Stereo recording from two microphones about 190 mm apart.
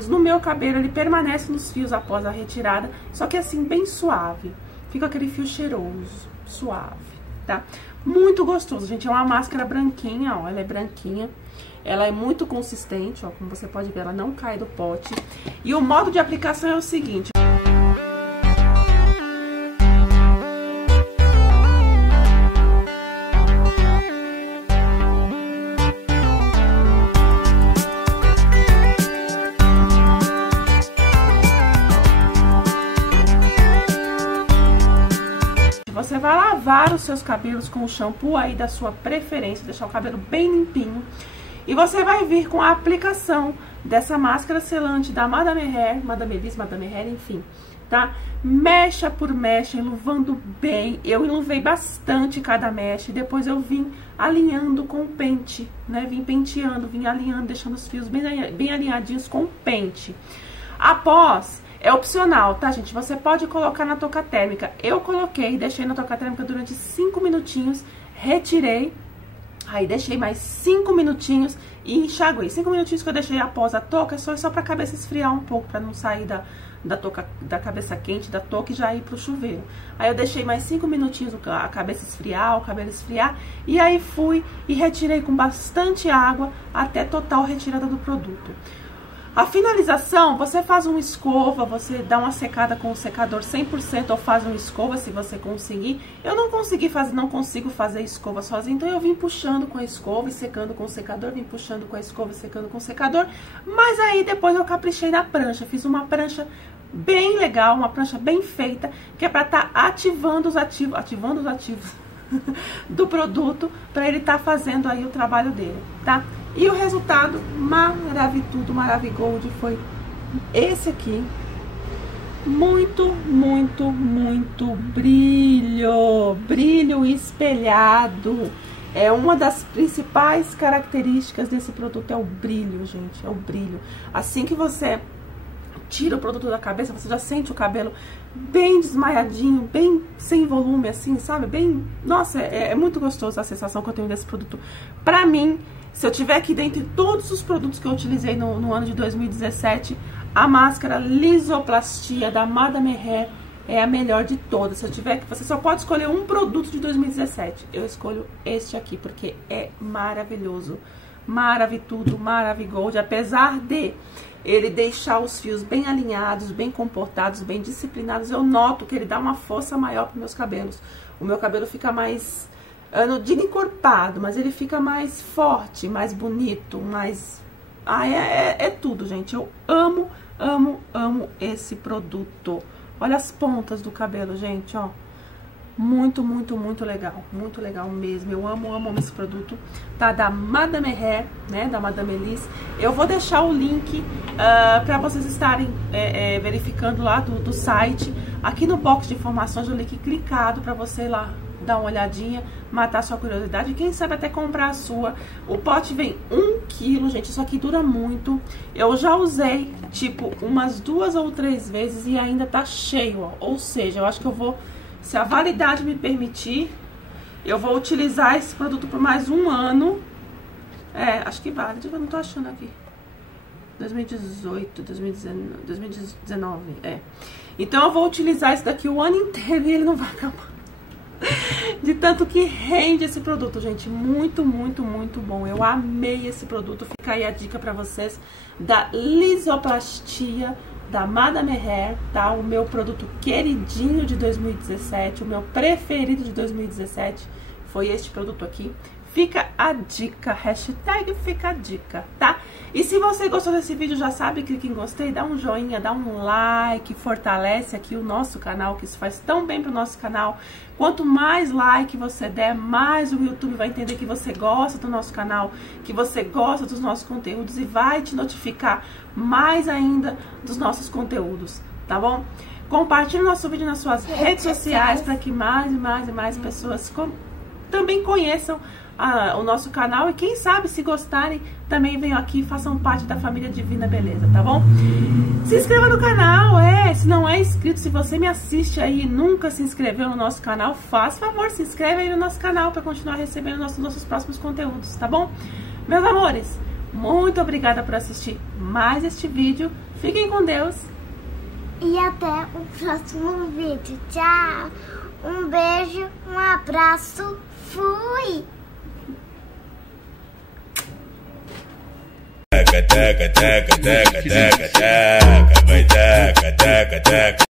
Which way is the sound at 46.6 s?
20° right (ahead or behind).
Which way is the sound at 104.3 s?
5° right (ahead or behind).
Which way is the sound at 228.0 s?
15° right (ahead or behind).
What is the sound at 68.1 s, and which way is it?
A woman's voice, 10° right (ahead or behind).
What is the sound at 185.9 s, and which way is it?
A woman's voice, 15° right (ahead or behind).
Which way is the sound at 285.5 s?
10° right (ahead or behind).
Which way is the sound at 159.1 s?
15° right (ahead or behind).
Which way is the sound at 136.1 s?
10° right (ahead or behind).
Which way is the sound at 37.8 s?
10° right (ahead or behind).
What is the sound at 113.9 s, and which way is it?
A woman's voice, 5° right (ahead or behind).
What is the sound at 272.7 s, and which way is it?
A woman's voice, 5° right (ahead or behind).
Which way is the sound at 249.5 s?
10° right (ahead or behind).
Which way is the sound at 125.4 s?
25° right (ahead or behind).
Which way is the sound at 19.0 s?
90° left.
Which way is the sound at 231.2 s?
Centre (ahead or behind).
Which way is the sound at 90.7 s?
5° right (ahead or behind).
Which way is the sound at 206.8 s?
20° right (ahead or behind).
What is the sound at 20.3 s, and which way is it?
Music, 20° right (ahead or behind).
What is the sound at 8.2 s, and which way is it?
Speech, 5° right (ahead or behind).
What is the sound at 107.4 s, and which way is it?
Speech, 10° right (ahead or behind).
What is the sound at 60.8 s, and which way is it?
A woman's voice, 5° right (ahead or behind).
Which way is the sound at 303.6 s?
5° left (ahead or behind).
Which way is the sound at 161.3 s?
10° right (ahead or behind).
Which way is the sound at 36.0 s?
5° right (ahead or behind).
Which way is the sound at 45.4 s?
10° right (ahead or behind).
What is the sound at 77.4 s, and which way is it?
A woman's voice, 10° right (ahead or behind).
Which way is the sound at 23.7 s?
70° left (ahead or behind).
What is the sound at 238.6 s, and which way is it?
A woman's voice, 20° right (ahead or behind).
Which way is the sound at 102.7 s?
5° right (ahead or behind).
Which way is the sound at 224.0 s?
Centre (ahead or behind).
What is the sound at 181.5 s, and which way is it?
A woman's voice, centre (ahead or behind).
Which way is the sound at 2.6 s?
10° right (ahead or behind).